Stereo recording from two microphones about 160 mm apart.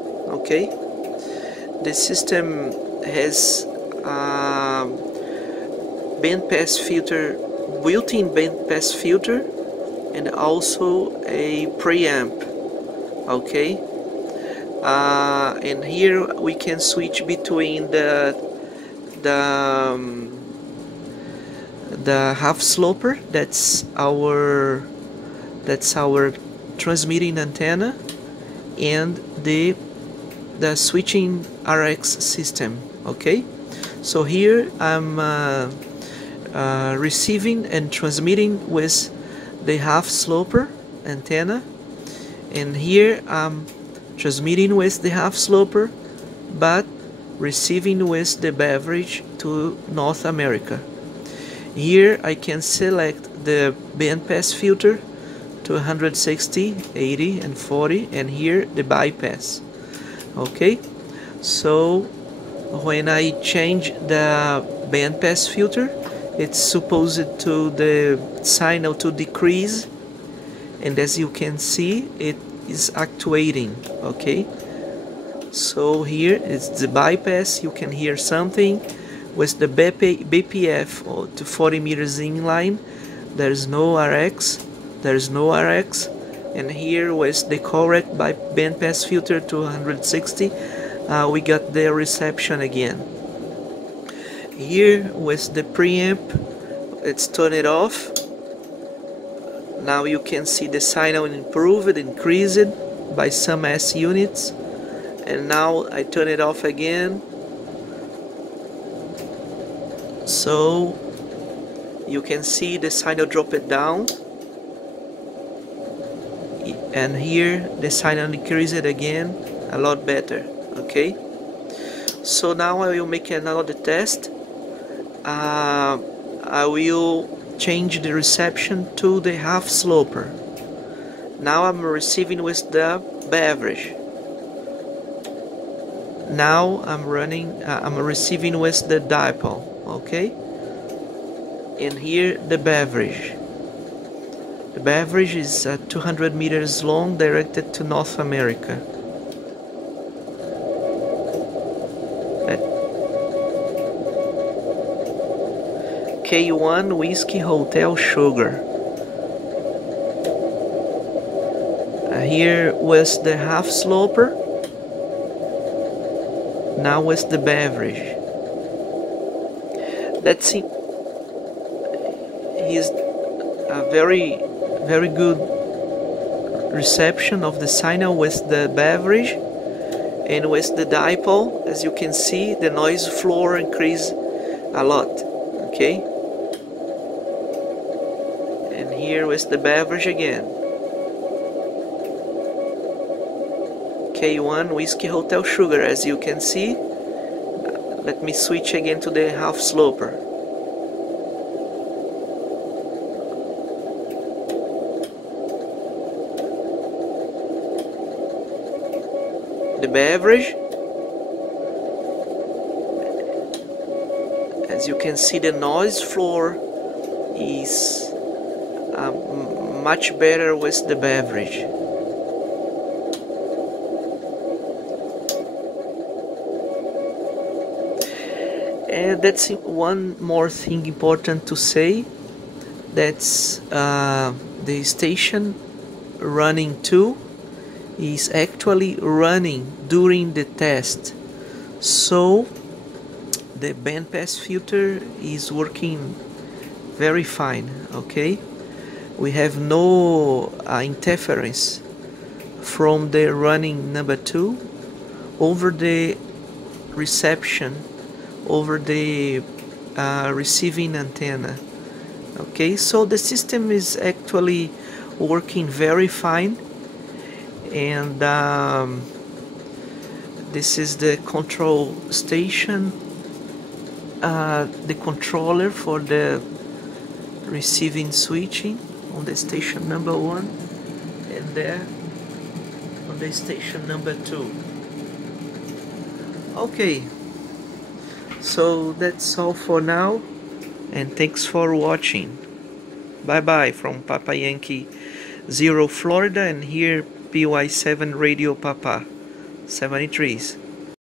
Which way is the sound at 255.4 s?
Centre (ahead or behind).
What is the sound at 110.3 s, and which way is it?
Speech, centre (ahead or behind).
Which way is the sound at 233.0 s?
Centre (ahead or behind).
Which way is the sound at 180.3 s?
Centre (ahead or behind).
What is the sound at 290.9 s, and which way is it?
Speech, 5° left (ahead or behind).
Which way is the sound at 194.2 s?
5° left (ahead or behind).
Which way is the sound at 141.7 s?
5° left (ahead or behind).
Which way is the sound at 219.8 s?
5° left (ahead or behind).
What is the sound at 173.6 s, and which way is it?
Speech, 5° left (ahead or behind).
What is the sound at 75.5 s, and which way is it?
Speech, centre (ahead or behind).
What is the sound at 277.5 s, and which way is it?
Speech, centre (ahead or behind).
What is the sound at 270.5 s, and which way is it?
Speech, 5° left (ahead or behind).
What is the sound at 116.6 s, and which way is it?
Speech, 5° left (ahead or behind).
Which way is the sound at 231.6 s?
5° left (ahead or behind).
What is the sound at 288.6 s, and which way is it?
Speech, 20° right (ahead or behind).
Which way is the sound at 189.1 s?
5° left (ahead or behind).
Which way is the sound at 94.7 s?
Centre (ahead or behind).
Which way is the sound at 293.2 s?
5° left (ahead or behind).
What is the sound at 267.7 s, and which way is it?
Speech, 5° left (ahead or behind).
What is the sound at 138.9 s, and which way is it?
Speech, 5° left (ahead or behind).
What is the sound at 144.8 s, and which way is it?
Speech, 5° left (ahead or behind).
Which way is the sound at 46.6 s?
Centre (ahead or behind).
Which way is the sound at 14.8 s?
Centre (ahead or behind).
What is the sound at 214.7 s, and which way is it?
Speech, 5° left (ahead or behind).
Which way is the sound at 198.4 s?
5° left (ahead or behind).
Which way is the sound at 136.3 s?
5° left (ahead or behind).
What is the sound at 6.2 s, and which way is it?
Speech, 5° left (ahead or behind).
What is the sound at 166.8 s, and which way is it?
Speech, 5° left (ahead or behind).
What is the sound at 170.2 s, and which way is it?
Speech, 10° left (ahead or behind).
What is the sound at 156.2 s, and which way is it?
Speech, 10° left (ahead or behind).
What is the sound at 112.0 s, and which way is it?
Speech, 5° left (ahead or behind).